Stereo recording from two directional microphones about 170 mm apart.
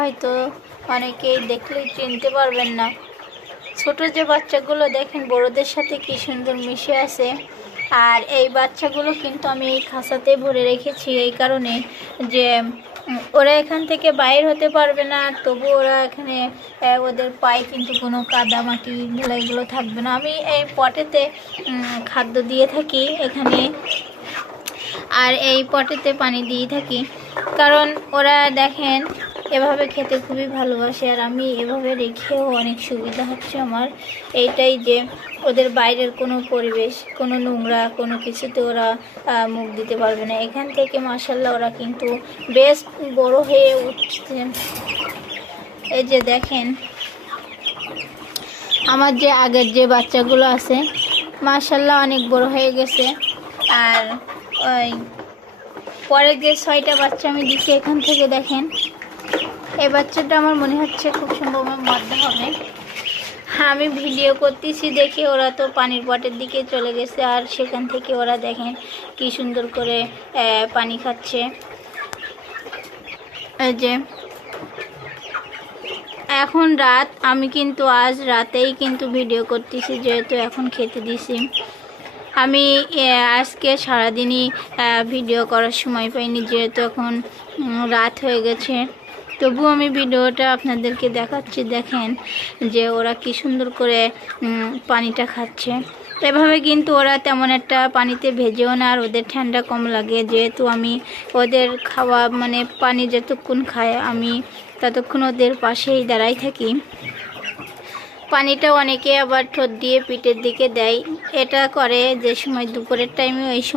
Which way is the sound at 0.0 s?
15° left (ahead or behind).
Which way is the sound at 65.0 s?
Centre (ahead or behind).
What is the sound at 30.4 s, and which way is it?
Speech, 15° left (ahead or behind).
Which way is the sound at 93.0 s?
5° left (ahead or behind).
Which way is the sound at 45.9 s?
15° left (ahead or behind).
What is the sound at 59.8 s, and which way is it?
Speech, 15° left (ahead or behind).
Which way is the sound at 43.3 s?
15° left (ahead or behind).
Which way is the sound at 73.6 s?
Centre (ahead or behind).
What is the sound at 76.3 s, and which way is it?
A woman's voice, 5° left (ahead or behind).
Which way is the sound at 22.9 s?
10° left (ahead or behind).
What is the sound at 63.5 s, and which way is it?
A woman's voice, 10° right (ahead or behind).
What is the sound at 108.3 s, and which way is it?
A woman's voice, centre (ahead or behind).